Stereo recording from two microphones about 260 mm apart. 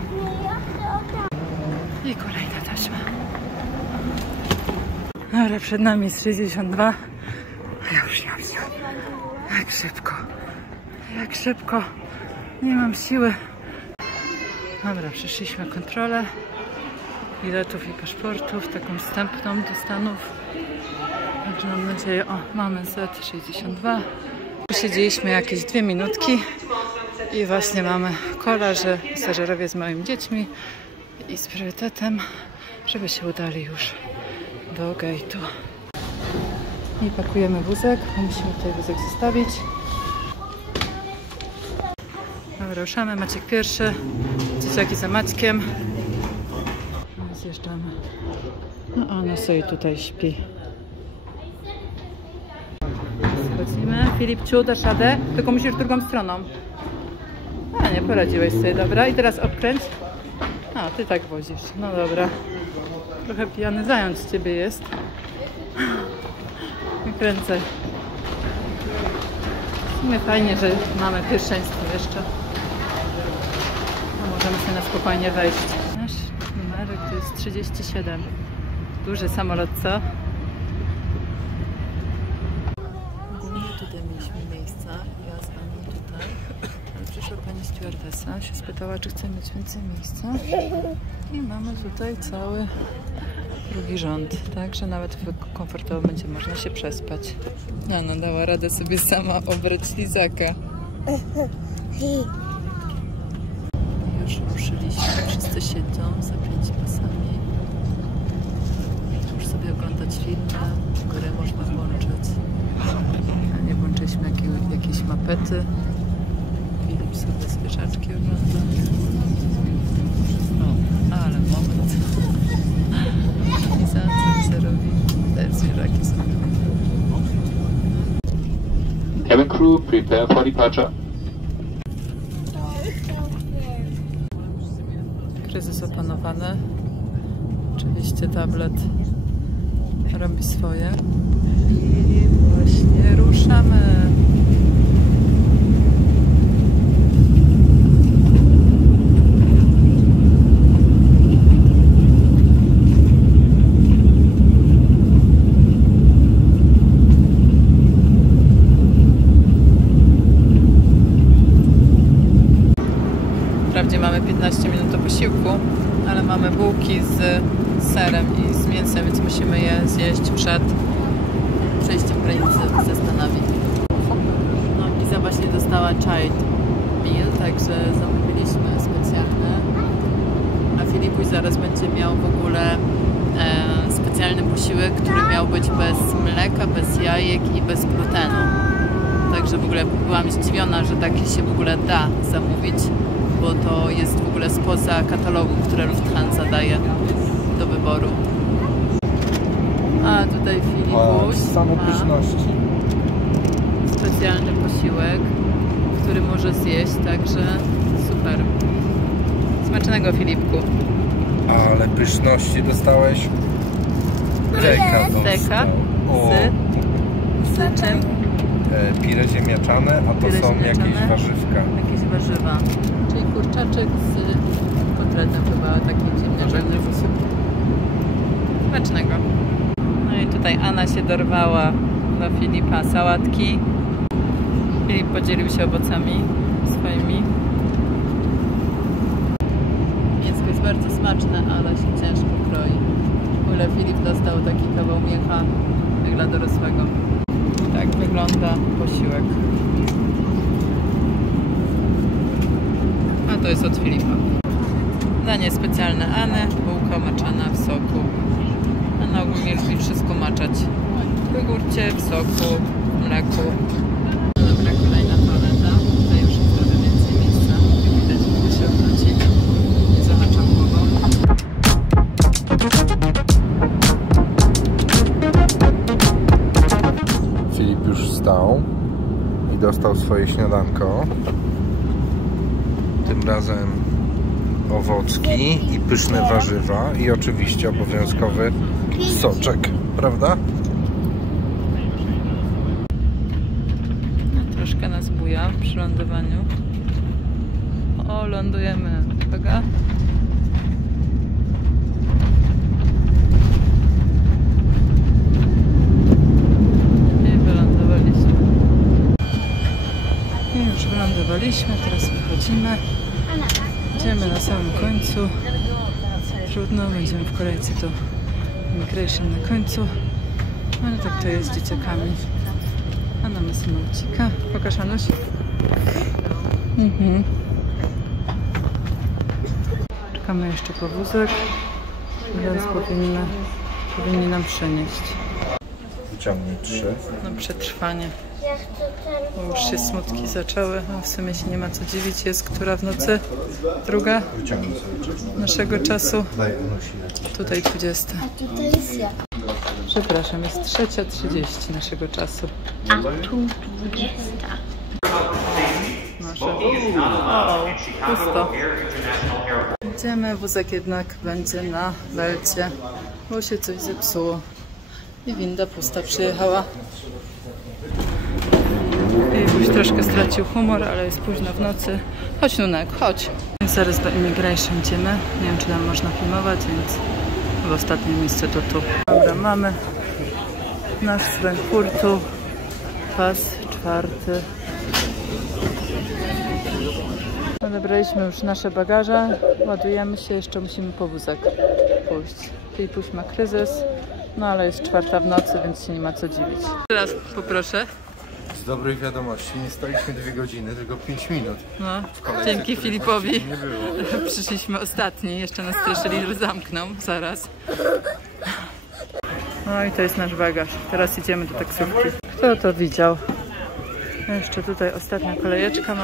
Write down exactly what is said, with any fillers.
I kolejna taśma. Dobra, przed nami jest sześćdziesiąt dwa. A ja już nie mam siły. Jak szybko. Jak szybko. Nie mam siły. Dobra, przeszliśmy kontrolę biletów i paszportów, taką wstępną do Stanów. Także mam nadzieję, o, mamy Z sześćdziesiąt dwa. Posiedzieliśmy jakieś dwie minutki i właśnie mamy kola, że pasażerowie z moimi dziećmi i z priorytetem, żeby się udali już do gate'u. I pakujemy wózek, bo musimy tutaj wózek zostawić. Dobra, ruszamy, Maciek pierwszy, dzieciaki za Maćkiem. Zjeżdżamy. No ona sobie tutaj śpi. Schodzimy. Filipciu, dasz radę? Tylko musisz drugą stroną. A nie, poradziłeś sobie, dobra. I teraz obkręć. A, ty tak wozisz. No dobra. Trochę pijany zając z ciebie jest. Kręcę. W sumie fajnie, że mamy pierwszeństwo jeszcze. No, możemy sobie na spokojnie wejść. Nasz numerek to jest trzydzieści siedem. Duży samolot, co? Ogólnie tutaj mieliśmy miejsca. Ja z Anią tutaj. Ale przyszła pani stewardessa, się spytała, czy chce mieć więcej miejsca. I mamy tutaj cały drugi rząd. Także nawet komfortowo będzie można się przespać. No, no dała radę sobie sama obrać lizaka. Już ruszyliśmy. Wszyscy siedzą, zapięci pasami. Już sobie oglądać filmy. Górę można włączyć. A nie włączyliśmy jakiej, jakiejś mapety. Filip sobie zwierzaczki ogląda. O, ale moment. Lizacja się robi. Te zwierzaki sobie robią. Cabin crew, prepare for departure. Kryzys opanowany. Oczywiście tablet robi swoje. I właśnie ruszamy. Wprawdzie mamy piętnaście minut do posiłku, ale mamy bułki z serem i z mięsem, więc musimy je zjeść przed przejściem granicy ze Stanami. No, Iza właśnie dostała child meal, także zamówiliśmy specjalne. A Filipuś zaraz będzie miał w ogóle e, specjalny posiłek, który miał być bez mleka, bez jajek i bez glutenu. Także w ogóle byłam zdziwiona, że takie się w ogóle da zamówić, bo to jest w ogóle spoza katalogu, które Lufthansa daje do wyboru. A tutaj Filipuś ma specjalny posiłek, który może zjeść, także super. Smacznego, Filipku. Ale pyszności dostałeś. Deka Deka o z czym? Pire ziemniaczane, a to Pire są ziemniaczane. jakieś warzywka. Jakieś warzywa. Czyli kurczaczek z kotletem chyba takim ziemniaczanym. Smacznego. No i tutaj Anna się dorwała do Filipa sałatki. Filip podzielił się owocami swoimi. Mięsko jest bardzo smaczne, ale się ciężko kroi. W ogóle Filip dostał taki kawał mięcha jak dla dorosłego. Tak wygląda posiłek. A to jest od Filipa. Danie specjalne Anny, bułka maczana w soku. Anna ogólnie lubi wszystko maczać. W jogurcie, w soku, w mleku. No dobra, kolejna toaleta. Tutaj już jest trochę więcej miejsca. Jak widać, gdy się obróci, nie zahaczam głową. Filip już wstał i dostał swoje śniadanko. Tym razem owocki i pyszne warzywa i oczywiście obowiązkowy soczek, prawda? No, troszkę nas buja przy lądowaniu. O, lądujemy. Uwaga. Już wylądowaliśmy, teraz wychodzimy. Idziemy na samym końcu. Trudno, będziemy w kolejce do immigration na końcu. Ale tak to jest z dzieciakami. Anna ma samolocika. Pokaż, Anuś. Mhm. Czekamy jeszcze po wózek. Zaraz powinny, powinni nam przenieść. Wyciągnij trzy. Na przetrwanie. Bo już się smutki zaczęły, a w sumie się nie ma co dziwić. Jest która w nocy? Druga? Naszego czasu. Tutaj dwudziesta. Przepraszam, jest trzecia trzydzieści naszego czasu. A tu dwudziesta. Nasze. O, pusto. Idziemy, wózek jednak będzie na belcie, bo się coś zepsuło. I winda pusta przyjechała. Już troszkę stracił humor, ale jest późno w nocy. Chodź, Nunek, chodź. Zaraz do immigration idziemy. Nie wiem, czy tam można filmować, więc w ostatnim miejscu to tu. Dobra, mamy nasz z Frankfurtu. Pas czwarty. Odebraliśmy już nasze bagaże. Ładujemy się, jeszcze musimy po wózek pójść. Filipuś ma kryzys, no ale jest czwarta w nocy, więc się nie ma co dziwić. Teraz poproszę. Z dobrych wiadomości, nie staliśmy dwie godziny, tylko pięć minut. No, dzięki Filipowi nie było. Przyszliśmy ostatni, jeszcze nas straszyli, że zamkną zaraz. No i to jest nasz bagaż. Teraz idziemy do taksówki. Kto to widział? Jeszcze tutaj ostatnia kolejeczka.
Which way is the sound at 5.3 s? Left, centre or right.
Centre.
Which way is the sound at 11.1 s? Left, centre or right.
Centre.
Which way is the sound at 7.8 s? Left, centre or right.
Centre.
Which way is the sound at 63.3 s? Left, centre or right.
Centre.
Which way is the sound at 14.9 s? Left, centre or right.
Centre.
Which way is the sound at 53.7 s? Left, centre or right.
Centre.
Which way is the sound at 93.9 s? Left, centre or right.
Centre.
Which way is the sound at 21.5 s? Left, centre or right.
Centre.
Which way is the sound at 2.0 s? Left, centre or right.
Centre.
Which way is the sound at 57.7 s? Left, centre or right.
Centre.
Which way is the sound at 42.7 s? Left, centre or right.
Centre.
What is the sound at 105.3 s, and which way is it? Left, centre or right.
Speech, centre.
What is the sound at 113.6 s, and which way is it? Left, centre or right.
Speech, centre.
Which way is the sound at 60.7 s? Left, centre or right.
Centre.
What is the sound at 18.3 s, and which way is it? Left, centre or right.
Speech, centre.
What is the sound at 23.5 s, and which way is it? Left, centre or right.
A woman's voice, centre.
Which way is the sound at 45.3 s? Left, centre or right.
Centre.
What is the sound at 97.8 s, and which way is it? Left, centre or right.
Speech, left.